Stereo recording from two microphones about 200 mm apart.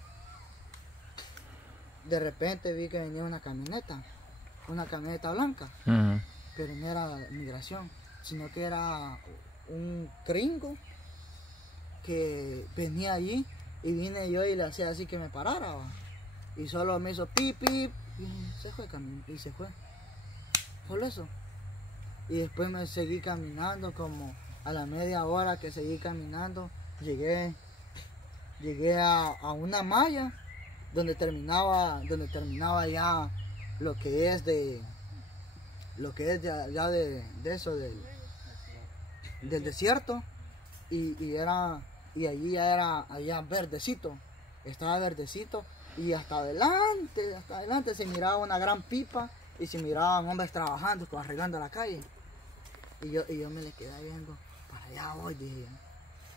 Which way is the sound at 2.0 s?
20° left (ahead or behind).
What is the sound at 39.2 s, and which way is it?
Speech, 20° left (ahead or behind).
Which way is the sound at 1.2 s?
20° left (ahead or behind).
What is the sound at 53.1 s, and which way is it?
Speech, 20° left (ahead or behind).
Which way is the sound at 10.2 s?
25° left (ahead or behind).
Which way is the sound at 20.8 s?
20° left (ahead or behind).